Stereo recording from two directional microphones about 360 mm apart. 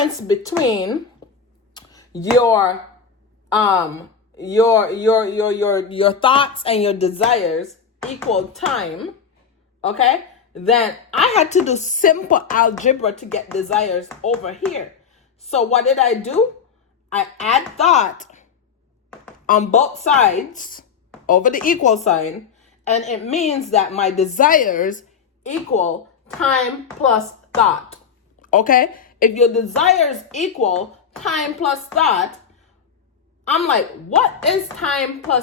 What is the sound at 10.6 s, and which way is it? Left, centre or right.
Speech, centre.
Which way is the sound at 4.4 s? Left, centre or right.
Centre.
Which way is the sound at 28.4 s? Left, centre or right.
Left.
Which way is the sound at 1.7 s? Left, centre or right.
Centre.